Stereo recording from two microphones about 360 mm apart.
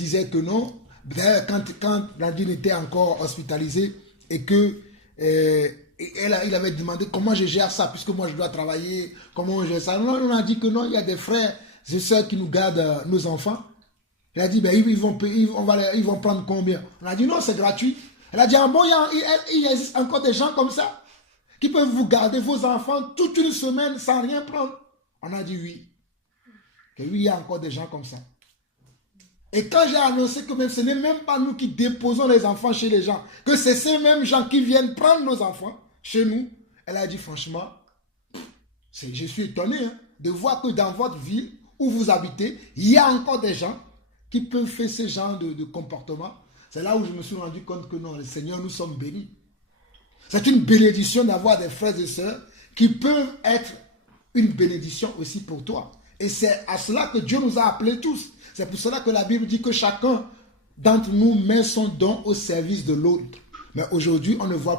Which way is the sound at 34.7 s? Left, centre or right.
Left.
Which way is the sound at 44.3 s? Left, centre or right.
Centre.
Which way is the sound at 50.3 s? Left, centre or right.
Centre.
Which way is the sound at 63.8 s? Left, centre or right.
Centre.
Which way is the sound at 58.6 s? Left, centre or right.
Centre.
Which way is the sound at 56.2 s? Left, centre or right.
Centre.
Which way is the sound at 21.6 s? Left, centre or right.
Centre.